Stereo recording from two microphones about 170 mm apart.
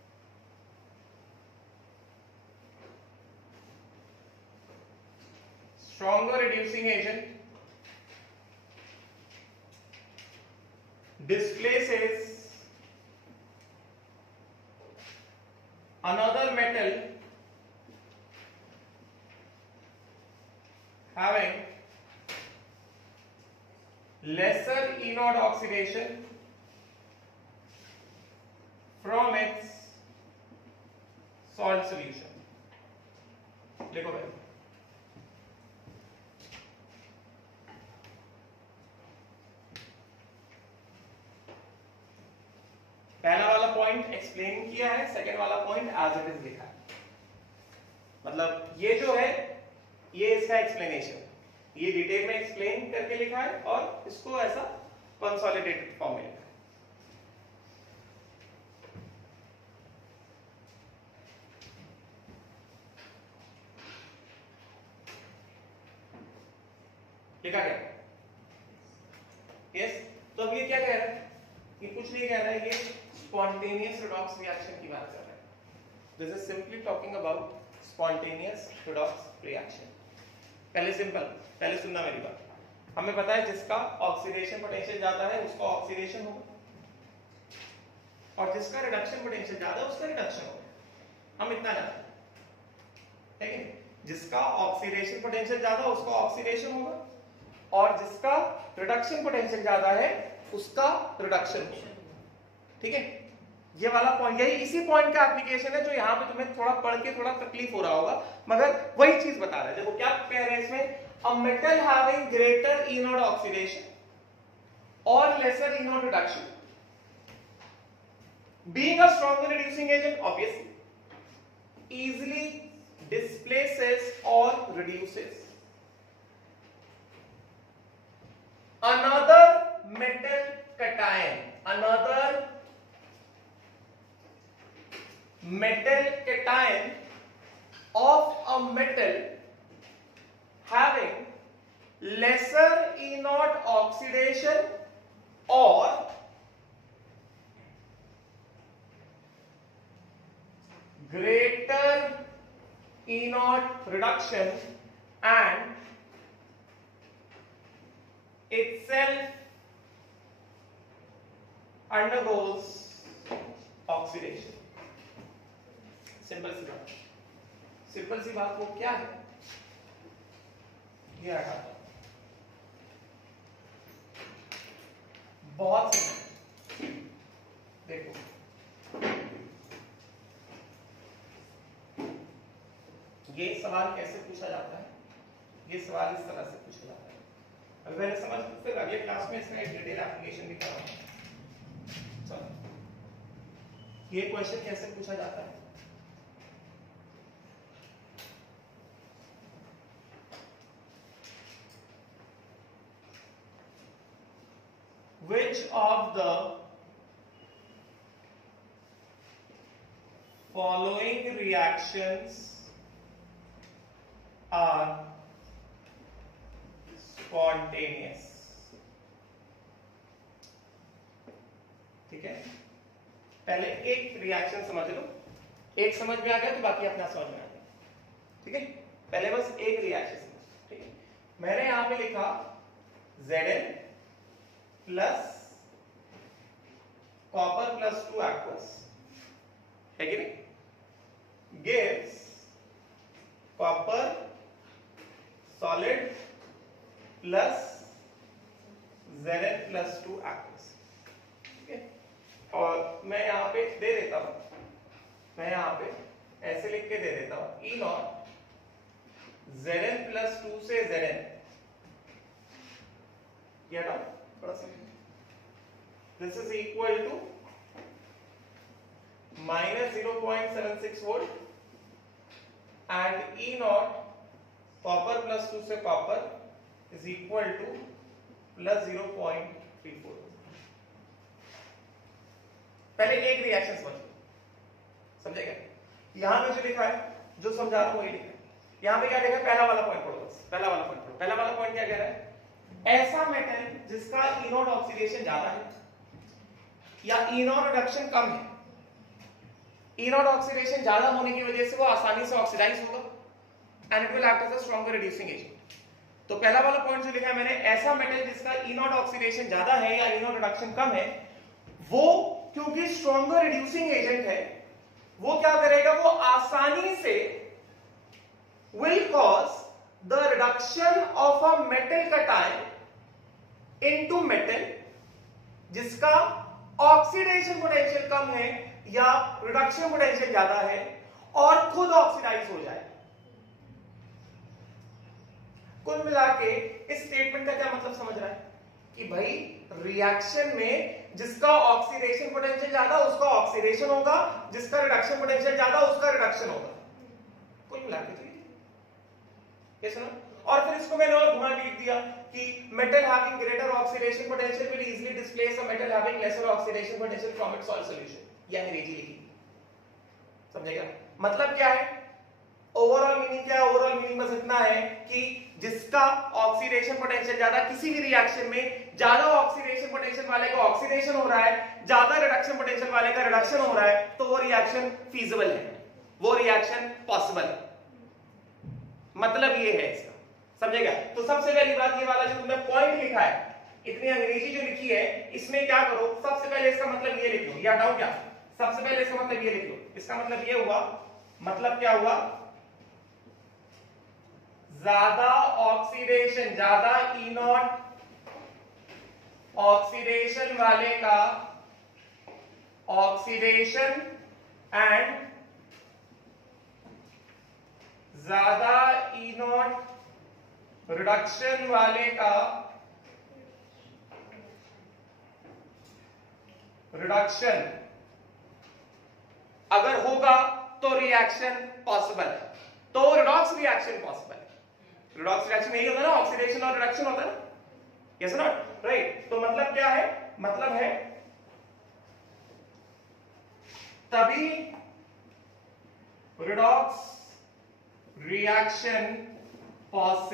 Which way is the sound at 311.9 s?
15° right (ahead or behind).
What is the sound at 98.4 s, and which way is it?
A man's voice, centre (ahead or behind).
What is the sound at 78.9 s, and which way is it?
Speech, 40° left (ahead or behind).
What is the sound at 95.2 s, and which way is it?
Speech, 60° right (ahead or behind).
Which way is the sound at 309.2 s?
60° left (ahead or behind).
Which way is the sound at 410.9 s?
15° left (ahead or behind).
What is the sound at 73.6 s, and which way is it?
Speech, 20° right (ahead or behind).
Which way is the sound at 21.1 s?
15° left (ahead or behind).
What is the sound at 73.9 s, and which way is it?
Speech, centre (ahead or behind).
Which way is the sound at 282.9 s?
20° left (ahead or behind).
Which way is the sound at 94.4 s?
75° right (ahead or behind).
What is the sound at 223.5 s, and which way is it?
A man's voice, 20° right (ahead or behind).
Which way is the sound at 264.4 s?
15° left (ahead or behind).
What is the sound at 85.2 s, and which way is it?
Speech, centre (ahead or behind).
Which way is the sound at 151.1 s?
20° left (ahead or behind).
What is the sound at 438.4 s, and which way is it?
A man's voice, centre (ahead or behind).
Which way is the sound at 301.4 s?
40° left (ahead or behind).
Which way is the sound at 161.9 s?
Centre (ahead or behind).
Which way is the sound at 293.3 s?
Centre (ahead or behind).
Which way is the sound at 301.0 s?
Centre (ahead or behind).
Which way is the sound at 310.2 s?
20° left (ahead or behind).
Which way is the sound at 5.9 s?
20° left (ahead or behind).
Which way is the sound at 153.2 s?
20° left (ahead or behind).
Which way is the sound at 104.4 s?
Centre (ahead or behind).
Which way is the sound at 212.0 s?
Centre (ahead or behind).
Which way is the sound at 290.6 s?
Centre (ahead or behind).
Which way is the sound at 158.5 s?
Centre (ahead or behind).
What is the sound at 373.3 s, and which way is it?
A man's voice, 20° right (ahead or behind).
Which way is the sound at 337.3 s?
20° right (ahead or behind).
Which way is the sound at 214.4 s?
20° right (ahead or behind).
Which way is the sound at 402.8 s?
15° left (ahead or behind).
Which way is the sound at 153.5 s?
Centre (ahead or behind).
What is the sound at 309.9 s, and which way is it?
A man's voice, centre (ahead or behind).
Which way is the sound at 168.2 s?
Centre (ahead or behind).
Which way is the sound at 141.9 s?
15° right (ahead or behind).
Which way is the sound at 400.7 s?
Centre (ahead or behind).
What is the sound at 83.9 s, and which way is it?
A man's voice, 20° right (ahead or behind).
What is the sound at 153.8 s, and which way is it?
A man's voice, 20° left (ahead or behind).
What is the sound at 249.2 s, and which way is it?
A man's voice, centre (ahead or behind).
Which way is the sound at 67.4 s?
45° right (ahead or behind).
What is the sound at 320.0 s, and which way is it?
Speech, 20° right (ahead or behind).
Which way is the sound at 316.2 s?
Centre (ahead or behind).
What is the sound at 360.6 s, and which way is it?
A woman's voice, 20° right (ahead or behind).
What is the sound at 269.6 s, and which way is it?
A man's voice, centre (ahead or behind).